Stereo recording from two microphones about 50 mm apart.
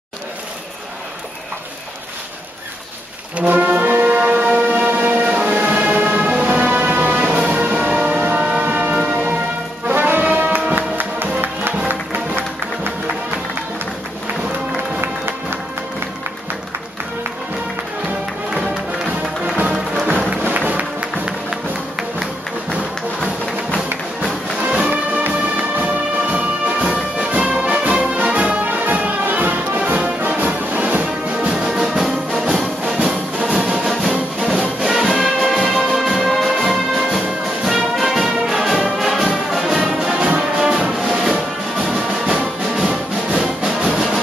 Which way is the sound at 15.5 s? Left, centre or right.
Right.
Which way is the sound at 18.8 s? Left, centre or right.
Centre.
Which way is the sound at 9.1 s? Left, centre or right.
Right.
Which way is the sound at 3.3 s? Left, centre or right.
Right.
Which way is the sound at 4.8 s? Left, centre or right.
Right.